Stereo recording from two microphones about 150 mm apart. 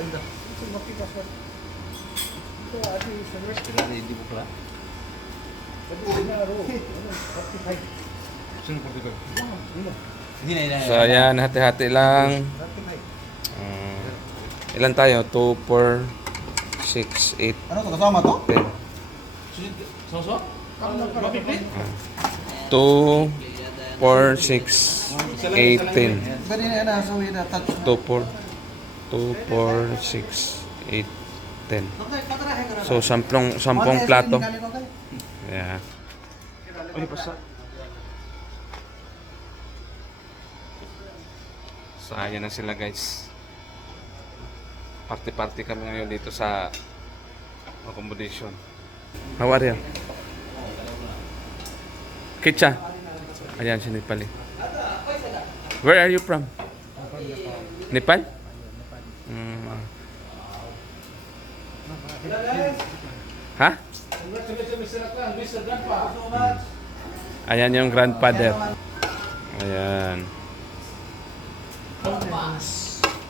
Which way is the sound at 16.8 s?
10° right (ahead or behind).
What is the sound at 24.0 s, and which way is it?
Speech, 20° right (ahead or behind).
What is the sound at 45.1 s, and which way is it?
Speech, centre (ahead or behind).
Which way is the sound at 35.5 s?
10° right (ahead or behind).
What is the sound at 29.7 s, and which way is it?
Speech, 20° right (ahead or behind).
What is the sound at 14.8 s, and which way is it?
Speech, 20° right (ahead or behind).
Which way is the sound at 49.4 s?
15° right (ahead or behind).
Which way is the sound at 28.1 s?
25° right (ahead or behind).